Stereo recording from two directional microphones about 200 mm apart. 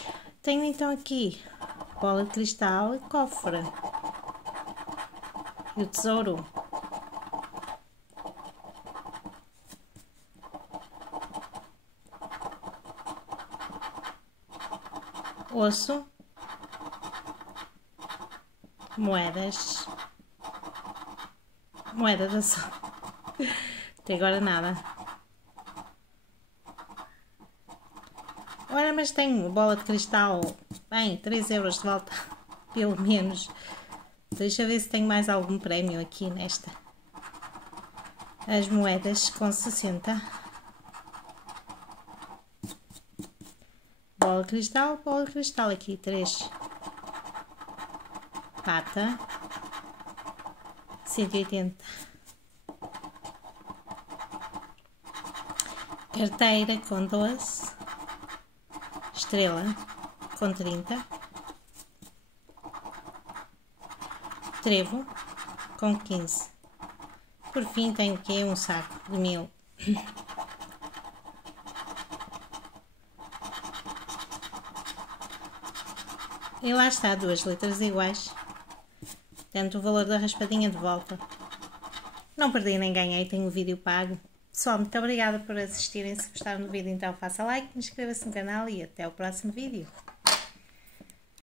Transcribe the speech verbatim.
Tenho então aqui bola de cristal e cofre. E o tesouro. Osso. Moedas. Moeda da sorte. Até agora nada. Olha, mas tenho bola de cristal. Bem, três euros de volta. Pelo menos. Deixa eu ver se tenho mais algum prémio aqui nesta. As moedas com sessenta. Bola de cristal, bola de cristal aqui, três. Pata. cento e oitenta. Carteira com doze. Estrela com trinta. Trevo com quinze. Por fim tenho aqui um saco de mil. E lá está, duas letras iguais. Portanto, o valor da raspadinha de volta. Não perdi nem ganhei, tenho o vídeo pago. Pessoal, muito obrigada por assistirem. Se gostaram do vídeo, então faça like, inscreva-se no canal e até o próximo vídeo.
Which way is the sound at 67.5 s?
25° left (ahead or behind).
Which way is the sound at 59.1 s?
25° left (ahead or behind).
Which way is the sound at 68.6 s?
25° left (ahead or behind).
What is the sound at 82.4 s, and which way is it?
A woman's voice, 15° left (ahead or behind).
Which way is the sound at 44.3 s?
25° left (ahead or behind).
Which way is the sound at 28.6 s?
25° left (ahead or behind).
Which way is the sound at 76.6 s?
25° left (ahead or behind).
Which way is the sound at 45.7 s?
30° left (ahead or behind).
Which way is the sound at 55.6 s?
25° left (ahead or behind).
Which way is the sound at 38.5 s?
20° left (ahead or behind).